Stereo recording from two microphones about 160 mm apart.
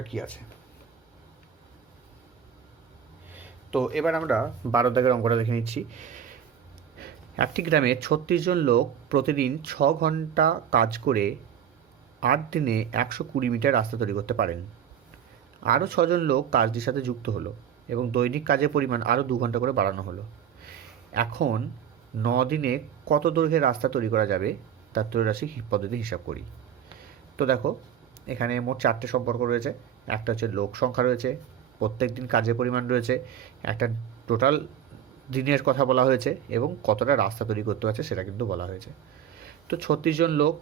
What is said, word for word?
কি আছে। তো এবার আমরা বারো দাগের অঙ্কটা দেখে নিচ্ছি। একটি গ্রামে ছত্রিশ জন লোক প্রতিদিন ছ ঘন্টা কাজ করে আট দিনে একশো কুড়ি মিটার রাস্তা তৈরি করতে পারেন। আরও ছজন লোক কাজটির সাথে যুক্ত হলো এবং দৈনিক কাজের পরিমাণ আরও দু ঘন্টা করে বাড়ানো হলো। এখন ন দিনে কত দৈর্ঘ্যের রাস্তা তৈরি করা যাবে তার ত্রৈরাশিক পদ্ধতি হিসাব করি। তো দেখো এখানে মোট চারটে সম্পর্ক রয়েছে। একটা হচ্ছে লোক সংখ্যা রয়েছে, প্রত্যেক দিন কাজের পরিমাণ রয়েছে, একটা টোটাল দিনের কথা বলা হয়েছে এবং কতটা রাস্তা তৈরি করতে পারছে সেটা কিন্তু বলা হয়েছে। তো ছত্রিশ জন লোক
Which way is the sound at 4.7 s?
25° right (ahead or behind).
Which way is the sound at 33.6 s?
70° right (ahead or behind).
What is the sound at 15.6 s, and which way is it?
Speech, 70° right (ahead or behind).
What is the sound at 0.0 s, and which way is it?
Speech, 5° left (ahead or behind).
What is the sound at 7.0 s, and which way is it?
Speech, 75° right (ahead or behind).